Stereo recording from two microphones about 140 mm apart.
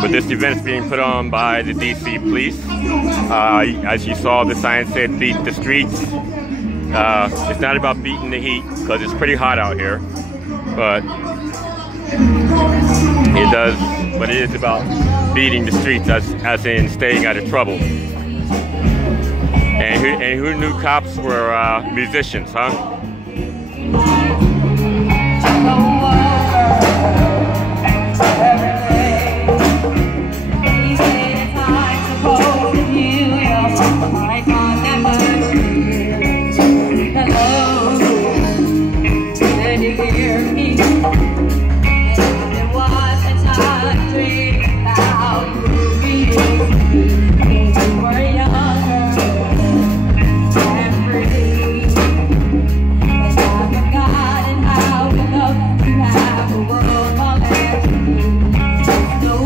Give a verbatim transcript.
But this event is being put on by the D C Police. Uh, as you saw, the sign said beat the streets. Uh, it's not about beating the heat because it's pretty hot out here, but it does. But it is about beating the streets, as as in staying out of trouble. And who, and who knew cops were uh, musicians, huh?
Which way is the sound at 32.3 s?
45° left (ahead or behind).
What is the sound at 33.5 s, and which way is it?
Music, 55° left (ahead or behind).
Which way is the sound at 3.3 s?
15° left (ahead or behind).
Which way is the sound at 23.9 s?
50° right (ahead or behind).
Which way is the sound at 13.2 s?
Centre (ahead or behind).